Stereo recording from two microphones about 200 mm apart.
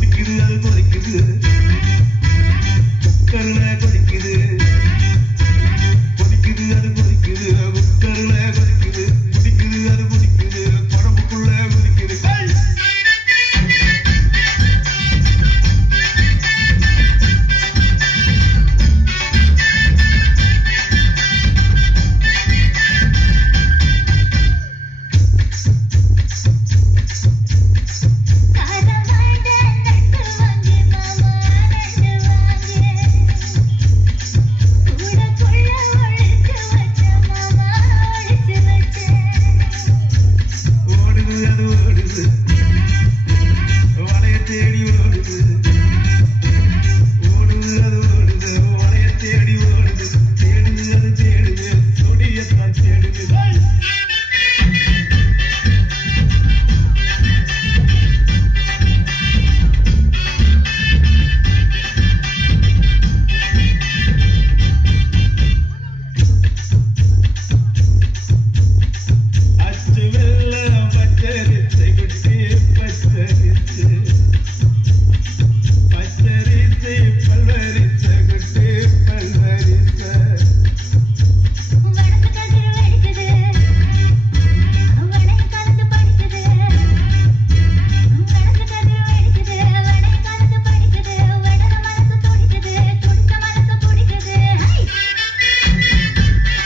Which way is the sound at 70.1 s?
40° left (ahead or behind).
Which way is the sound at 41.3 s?
55° left (ahead or behind).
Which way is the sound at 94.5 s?
45° left (ahead or behind).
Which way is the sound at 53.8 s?
40° left (ahead or behind).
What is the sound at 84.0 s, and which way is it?
Music, 45° left (ahead or behind).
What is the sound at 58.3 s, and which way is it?
Music, 40° left (ahead or behind).